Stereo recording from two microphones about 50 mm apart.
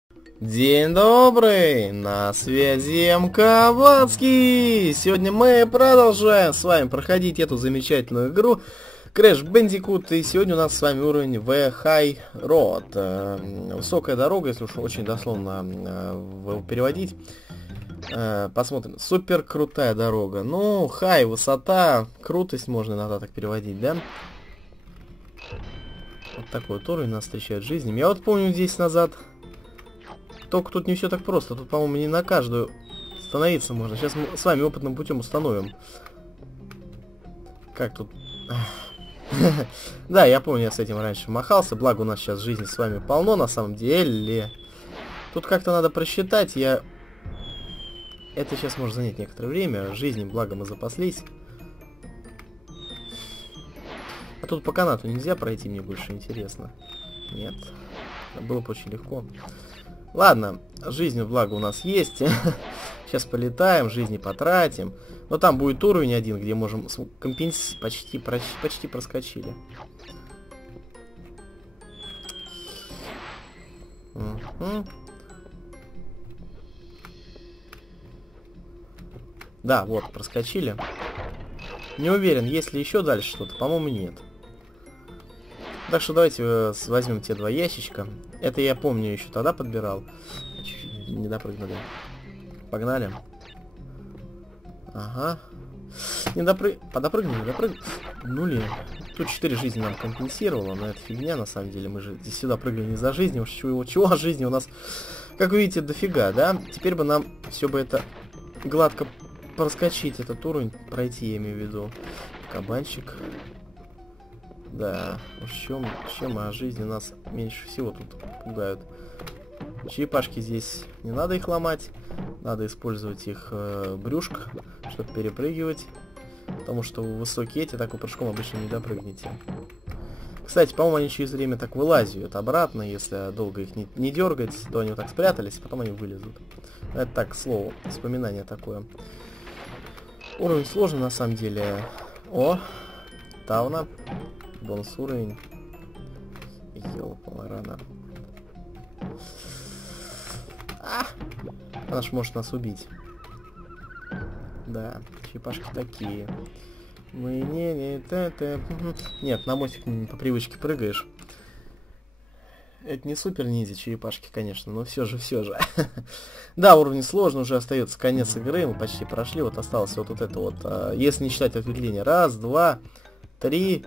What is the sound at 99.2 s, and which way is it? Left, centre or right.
Speech, left.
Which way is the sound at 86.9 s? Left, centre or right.
Centre.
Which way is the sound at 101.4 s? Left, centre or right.
Left.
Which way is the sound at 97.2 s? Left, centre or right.
Centre.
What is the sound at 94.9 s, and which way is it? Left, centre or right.
Speech, centre.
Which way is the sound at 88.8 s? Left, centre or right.
Centre.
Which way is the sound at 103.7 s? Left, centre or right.
Centre.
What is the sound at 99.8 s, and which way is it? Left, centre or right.
Speech, centre.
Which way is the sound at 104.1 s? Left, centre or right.
Centre.